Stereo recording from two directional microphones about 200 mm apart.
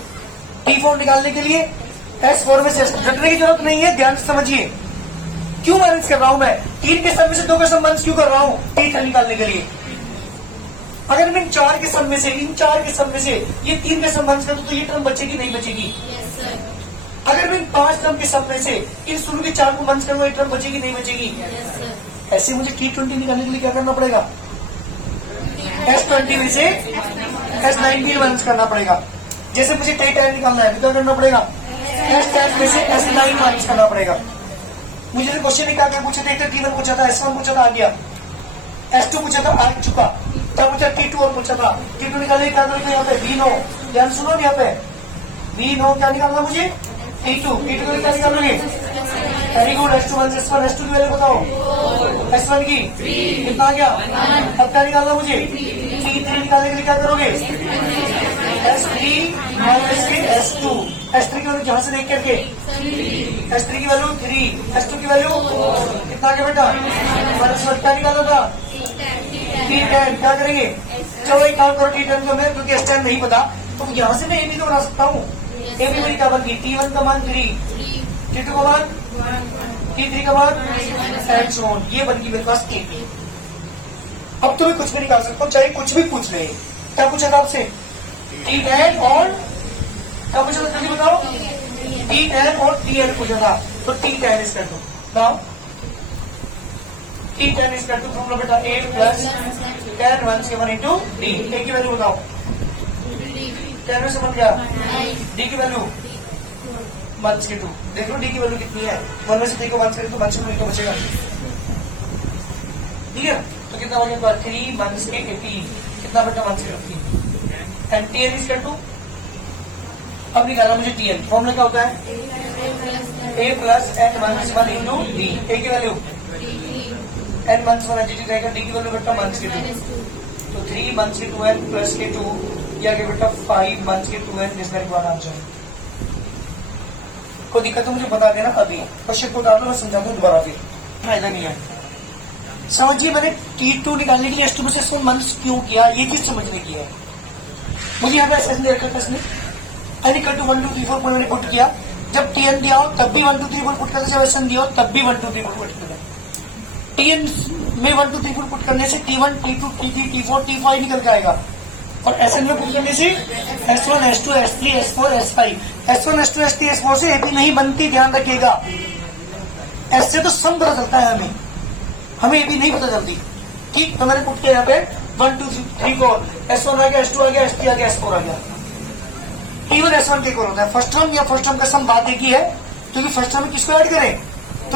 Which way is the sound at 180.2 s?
20° left (ahead or behind).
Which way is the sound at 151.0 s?
20° left (ahead or behind).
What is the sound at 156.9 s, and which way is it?
A woman's voice, 25° left (ahead or behind).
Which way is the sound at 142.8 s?
20° left (ahead or behind).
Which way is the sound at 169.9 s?
15° left (ahead or behind).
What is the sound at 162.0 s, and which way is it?
A woman's voice, 30° left (ahead or behind).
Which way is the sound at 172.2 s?
20° left (ahead or behind).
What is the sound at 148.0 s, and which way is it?
A woman's voice, 25° left (ahead or behind).